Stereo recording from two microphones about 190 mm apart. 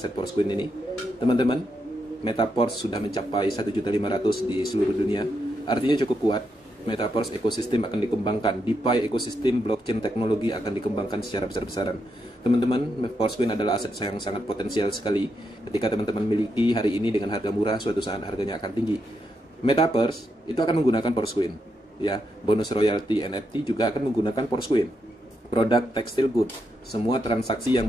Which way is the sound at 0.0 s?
25° left (ahead or behind).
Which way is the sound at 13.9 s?
25° left (ahead or behind).